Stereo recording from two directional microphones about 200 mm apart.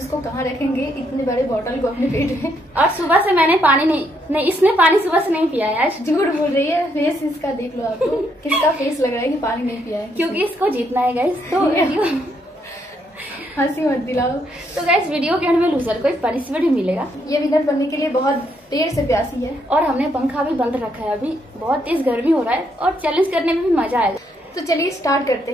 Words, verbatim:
इसको कहाँ रखेंगे इतने बड़े बोतल को अपने पेट में। और सुबह से मैंने पानी नहीं नहीं इसने पानी सुबह से नहीं पिया है। झूठ बोल रही है, फेस इसका देख लो आपको, किसका फेस लग रहा है कि पानी नहीं पिया है, क्योंकि इसको जीतना है गाइस। तो वीडियो हंसी मत दिलाओ। तो गाइस वीडियो के अंत में लूजर को एक पनिशमेंट भी मिलेगा। ये विनर बनने के लिए बहुत देर से प्यासी है और हमने पंखा भी बंद रखा है, अभी बहुत तेज गर्मी हो रहा है और चैलेंज करने में भी मजा आएगा। तो चलिए स्टार्ट करते हैं।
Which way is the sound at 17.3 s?
15° left (ahead or behind).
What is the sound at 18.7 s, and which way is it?
A woman's voice, 15° left (ahead or behind).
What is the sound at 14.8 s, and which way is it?
A woman's voice, 5° right (ahead or behind).